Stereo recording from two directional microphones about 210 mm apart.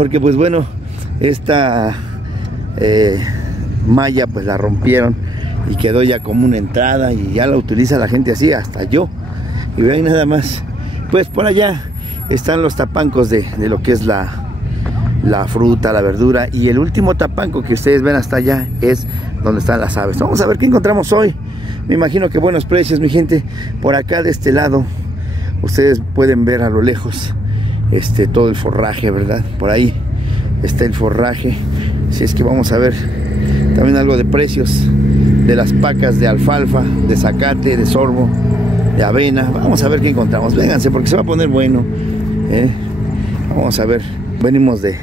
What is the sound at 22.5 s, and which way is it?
Speech, 25° right (ahead or behind).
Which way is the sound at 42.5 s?
25° right (ahead or behind).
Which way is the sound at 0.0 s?
30° right (ahead or behind).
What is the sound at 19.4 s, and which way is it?
Speech, 5° right (ahead or behind).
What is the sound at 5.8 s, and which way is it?
Speech, 25° right (ahead or behind).